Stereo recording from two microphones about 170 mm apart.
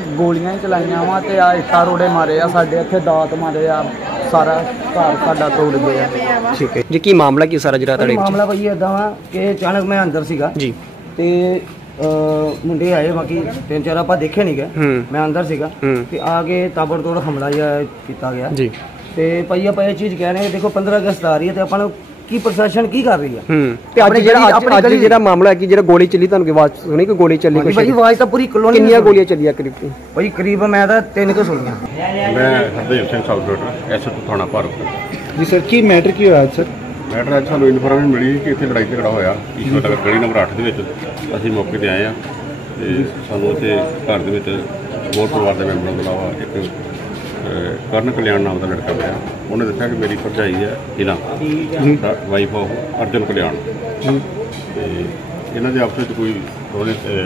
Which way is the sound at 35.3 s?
75° left (ahead or behind).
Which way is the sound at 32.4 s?
10° left (ahead or behind).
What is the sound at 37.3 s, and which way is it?
A man's voice, 15° left (ahead or behind).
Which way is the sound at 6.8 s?
Centre (ahead or behind).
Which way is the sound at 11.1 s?
25° left (ahead or behind).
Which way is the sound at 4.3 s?
Centre (ahead or behind).